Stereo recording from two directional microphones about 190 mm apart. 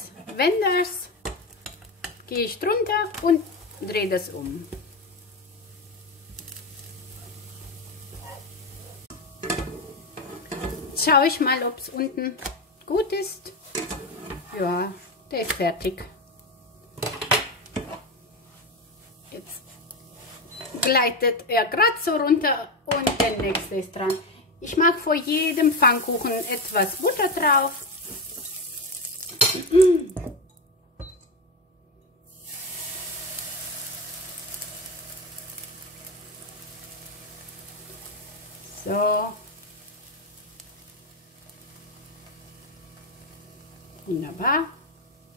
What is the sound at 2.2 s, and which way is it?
A woman's voice, 50° left (ahead or behind).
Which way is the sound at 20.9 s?
50° left (ahead or behind).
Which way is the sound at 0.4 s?
55° left (ahead or behind).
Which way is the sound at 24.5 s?
45° left (ahead or behind).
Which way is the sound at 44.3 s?
50° left (ahead or behind).